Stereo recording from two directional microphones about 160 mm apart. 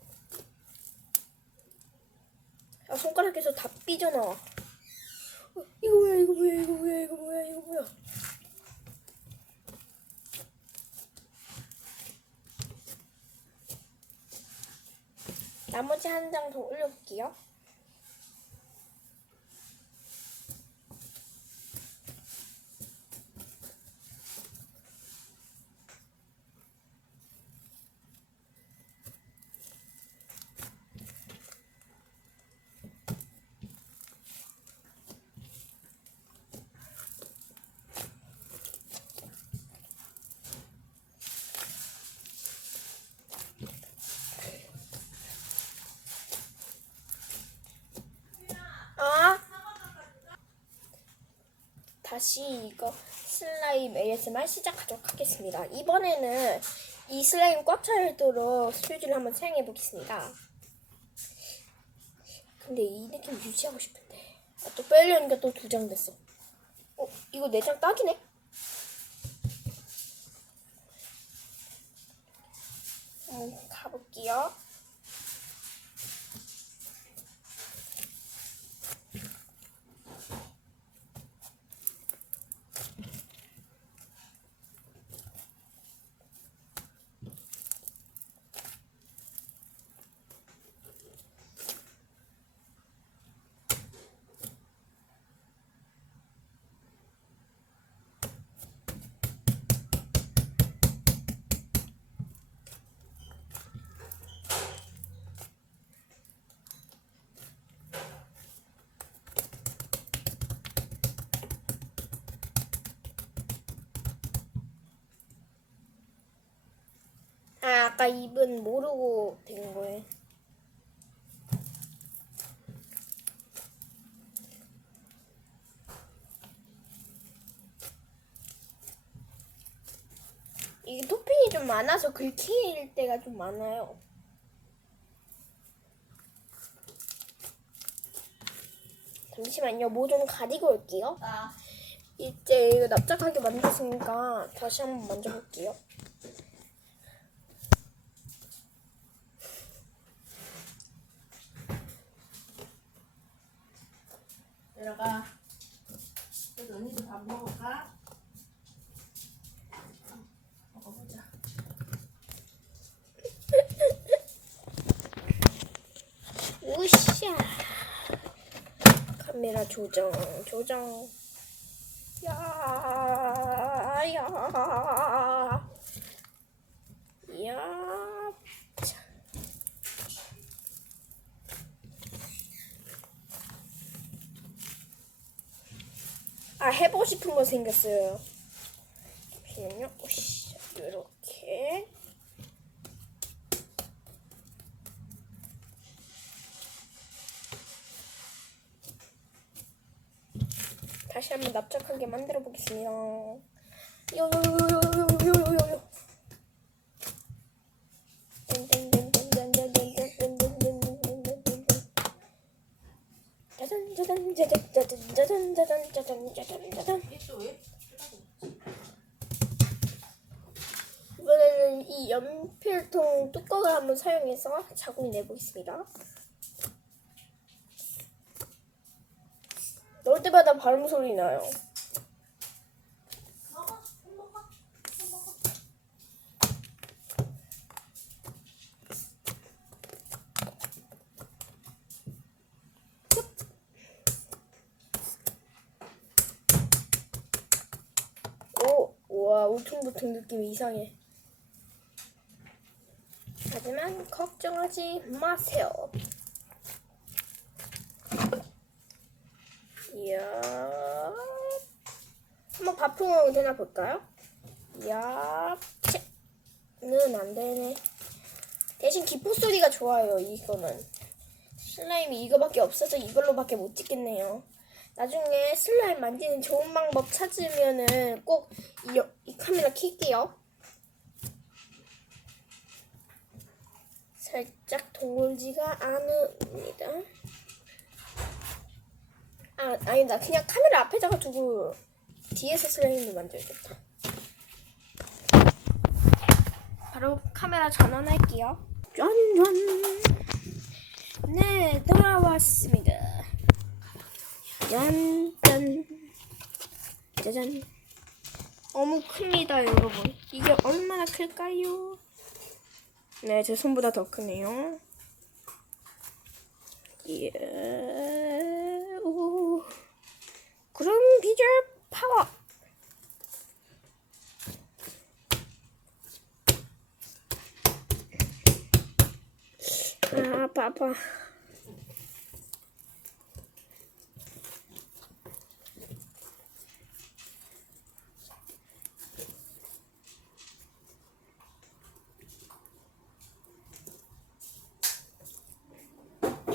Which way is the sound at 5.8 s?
10° right (ahead or behind).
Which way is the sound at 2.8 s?
5° right (ahead or behind).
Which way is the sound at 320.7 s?
10° right (ahead or behind).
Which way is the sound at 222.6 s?
20° right (ahead or behind).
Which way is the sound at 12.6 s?
5° right (ahead or behind).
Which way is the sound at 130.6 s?
10° right (ahead or behind).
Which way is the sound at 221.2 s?
10° right (ahead or behind).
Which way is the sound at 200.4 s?
10° right (ahead or behind).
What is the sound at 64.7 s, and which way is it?
Speech, 10° right (ahead or behind).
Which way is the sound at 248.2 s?
25° left (ahead or behind).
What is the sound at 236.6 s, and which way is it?
Typewriter, 15° right (ahead or behind).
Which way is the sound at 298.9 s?
15° right (ahead or behind).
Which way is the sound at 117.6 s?
15° right (ahead or behind).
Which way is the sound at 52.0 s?
10° right (ahead or behind).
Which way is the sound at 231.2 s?
15° right (ahead or behind).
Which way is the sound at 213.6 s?
15° right (ahead or behind).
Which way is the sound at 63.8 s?
10° right (ahead or behind).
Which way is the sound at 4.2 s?
Centre (ahead or behind).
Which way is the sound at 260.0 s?
10° right (ahead or behind).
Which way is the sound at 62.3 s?
10° right (ahead or behind).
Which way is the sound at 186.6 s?
15° right (ahead or behind).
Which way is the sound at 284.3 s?
10° right (ahead or behind).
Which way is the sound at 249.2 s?
15° right (ahead or behind).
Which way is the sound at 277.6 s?
15° right (ahead or behind).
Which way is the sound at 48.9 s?
15° right (ahead or behind).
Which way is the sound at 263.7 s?
25° right (ahead or behind).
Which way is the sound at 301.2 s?
60° left (ahead or behind).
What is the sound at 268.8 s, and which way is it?
Speech, 15° right (ahead or behind).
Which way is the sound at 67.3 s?
5° right (ahead or behind).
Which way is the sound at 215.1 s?
20° right (ahead or behind).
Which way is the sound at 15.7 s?
15° right (ahead or behind).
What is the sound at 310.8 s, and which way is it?
Speech, 5° right (ahead or behind).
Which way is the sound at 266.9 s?
15° right (ahead or behind).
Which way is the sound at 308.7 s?
5° right (ahead or behind).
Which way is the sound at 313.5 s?
10° right (ahead or behind).